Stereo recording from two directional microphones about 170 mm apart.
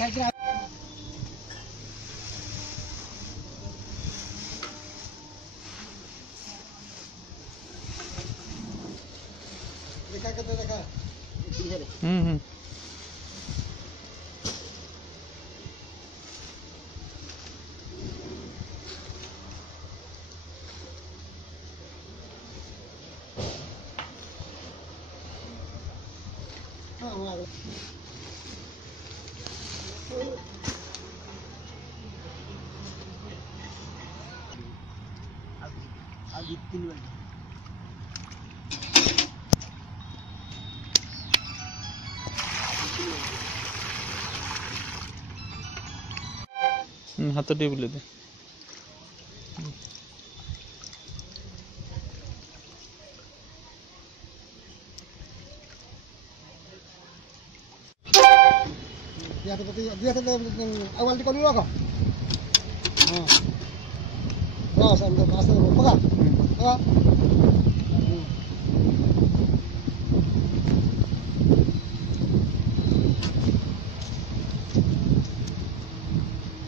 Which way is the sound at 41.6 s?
25° right (ahead or behind).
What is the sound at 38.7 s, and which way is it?
Typewriter, 35° left (ahead or behind).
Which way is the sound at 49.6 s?
5° right (ahead or behind).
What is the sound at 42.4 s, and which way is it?
Splash, 10° left (ahead or behind).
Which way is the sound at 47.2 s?
5° left (ahead or behind).